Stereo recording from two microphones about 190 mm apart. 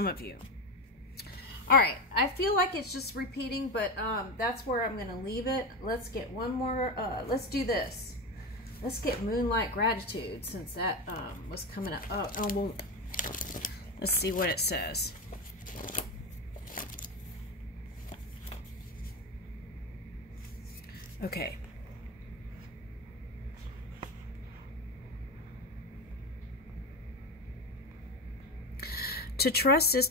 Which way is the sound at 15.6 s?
45° left (ahead or behind).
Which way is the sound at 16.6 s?
45° left (ahead or behind).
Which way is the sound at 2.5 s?
55° left (ahead or behind).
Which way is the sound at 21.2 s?
55° left (ahead or behind).